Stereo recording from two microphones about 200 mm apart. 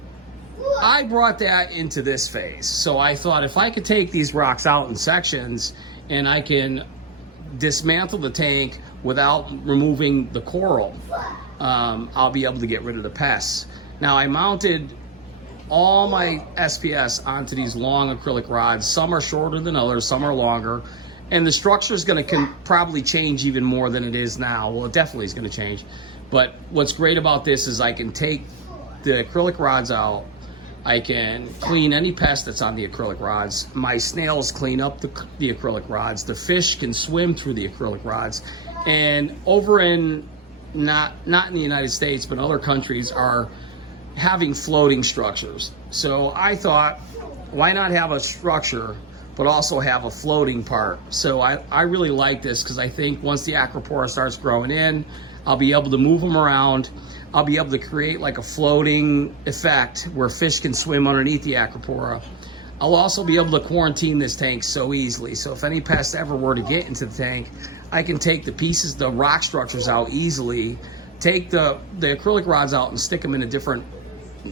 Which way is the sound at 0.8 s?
20° right (ahead or behind).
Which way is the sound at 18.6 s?
20° right (ahead or behind).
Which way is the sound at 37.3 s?
25° right (ahead or behind).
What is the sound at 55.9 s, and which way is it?
Speech, 25° right (ahead or behind).